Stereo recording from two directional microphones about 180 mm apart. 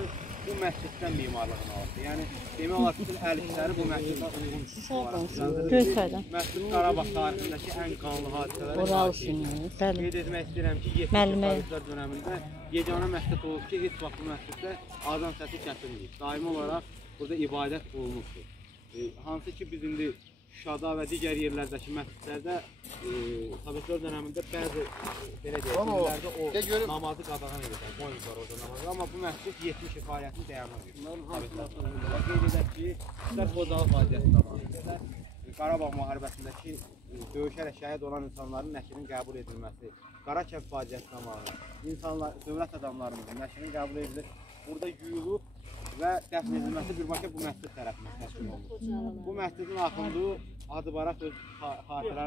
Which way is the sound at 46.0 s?
10° right (ahead or behind).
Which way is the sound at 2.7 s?
15° right (ahead or behind).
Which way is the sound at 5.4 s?
10° right (ahead or behind).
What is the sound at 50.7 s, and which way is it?
Speech, 10° right (ahead or behind).